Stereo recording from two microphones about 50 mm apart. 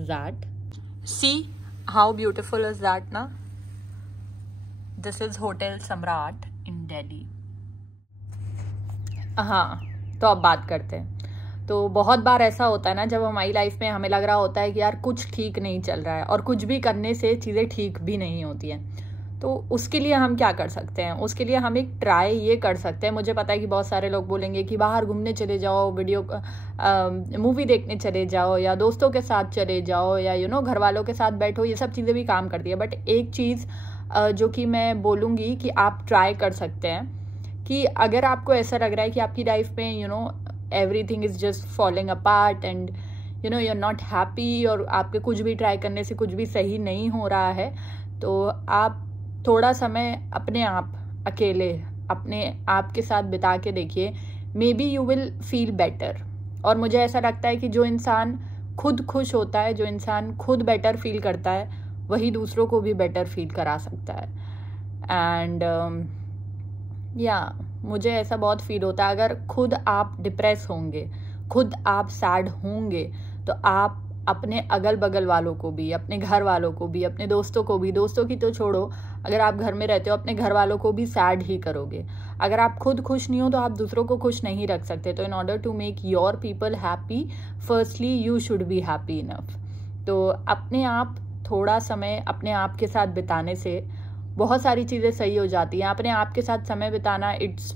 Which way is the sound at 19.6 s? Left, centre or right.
Right.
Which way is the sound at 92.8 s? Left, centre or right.
Right.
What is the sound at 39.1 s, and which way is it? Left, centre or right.
Speech, right.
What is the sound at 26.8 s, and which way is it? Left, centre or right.
A woman's voice, right.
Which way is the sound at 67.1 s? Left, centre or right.
Right.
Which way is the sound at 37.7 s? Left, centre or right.
Right.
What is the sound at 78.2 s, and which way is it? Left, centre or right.
Speech, right.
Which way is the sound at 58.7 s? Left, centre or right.
Right.